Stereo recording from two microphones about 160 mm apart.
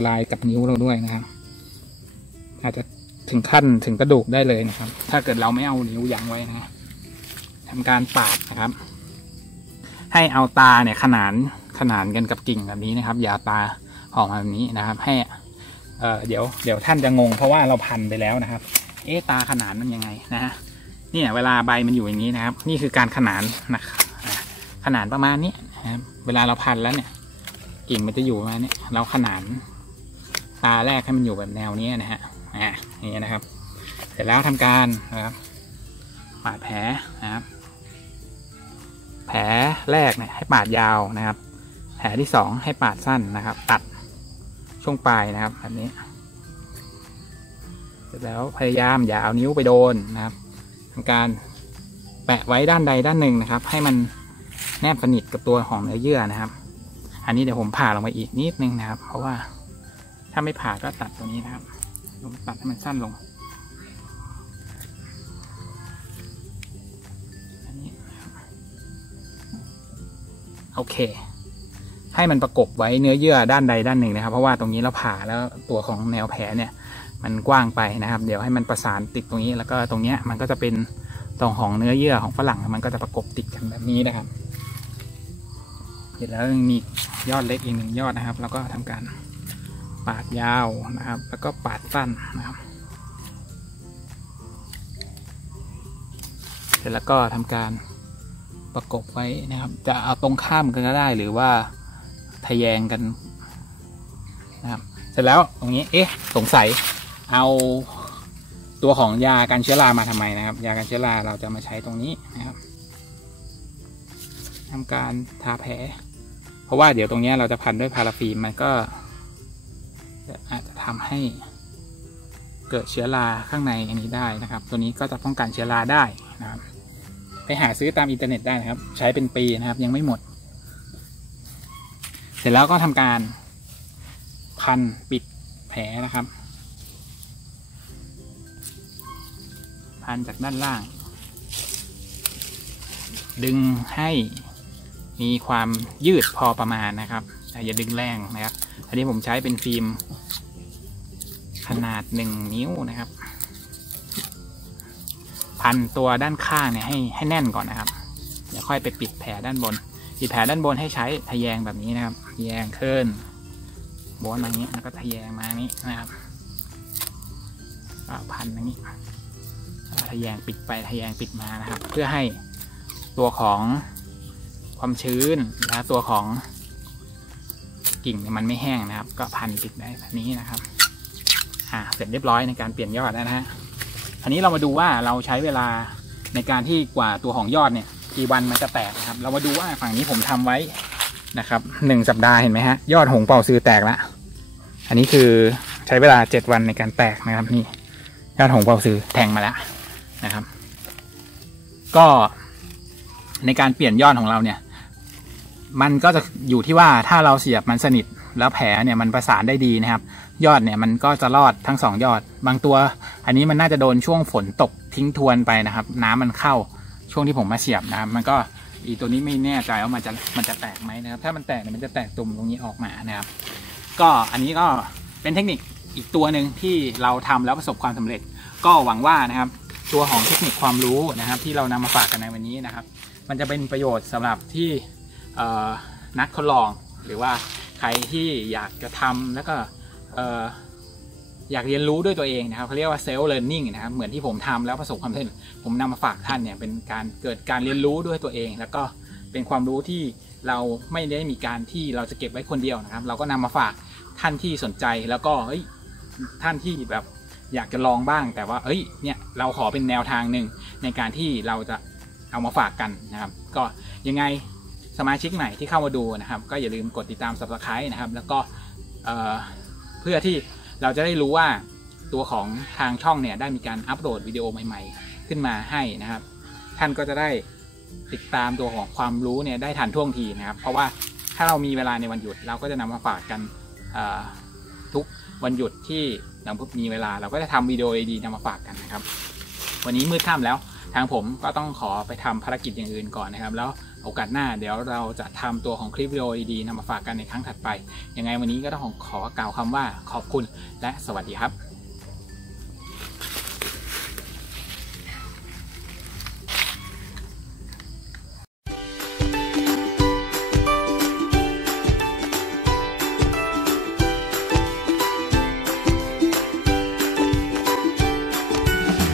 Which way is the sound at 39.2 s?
20° left (ahead or behind).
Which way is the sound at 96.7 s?
15° left (ahead or behind).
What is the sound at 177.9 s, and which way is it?
Speech, centre (ahead or behind).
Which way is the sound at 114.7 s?
35° left (ahead or behind).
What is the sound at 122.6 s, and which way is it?
Speech, 25° left (ahead or behind).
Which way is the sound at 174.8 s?
Centre (ahead or behind).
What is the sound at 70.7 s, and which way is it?
Speech, 15° left (ahead or behind).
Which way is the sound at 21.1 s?
5° left (ahead or behind).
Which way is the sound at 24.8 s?
15° left (ahead or behind).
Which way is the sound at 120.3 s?
35° left (ahead or behind).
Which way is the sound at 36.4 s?
20° left (ahead or behind).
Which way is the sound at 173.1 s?
10° left (ahead or behind).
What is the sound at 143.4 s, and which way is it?
Speech, 5° left (ahead or behind).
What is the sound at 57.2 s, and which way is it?
Speech, 5° right (ahead or behind).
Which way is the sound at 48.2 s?
20° left (ahead or behind).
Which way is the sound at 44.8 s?
20° left (ahead or behind).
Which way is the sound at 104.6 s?
20° left (ahead or behind).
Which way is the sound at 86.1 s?
15° left (ahead or behind).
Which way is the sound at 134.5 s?
35° left (ahead or behind).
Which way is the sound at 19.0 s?
35° left (ahead or behind).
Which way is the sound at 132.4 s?
45° left (ahead or behind).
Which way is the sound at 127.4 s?
35° left (ahead or behind).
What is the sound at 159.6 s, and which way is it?
Music, centre (ahead or behind).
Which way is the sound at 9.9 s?
15° left (ahead or behind).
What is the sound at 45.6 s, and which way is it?
Speech, 20° left (ahead or behind).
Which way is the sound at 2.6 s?
35° left (ahead or behind).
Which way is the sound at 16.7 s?
50° left (ahead or behind).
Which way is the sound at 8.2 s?
30° left (ahead or behind).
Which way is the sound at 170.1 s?
10° left (ahead or behind).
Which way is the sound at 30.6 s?
35° left (ahead or behind).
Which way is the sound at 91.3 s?
15° left (ahead or behind).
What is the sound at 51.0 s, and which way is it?
Speech, 35° left (ahead or behind).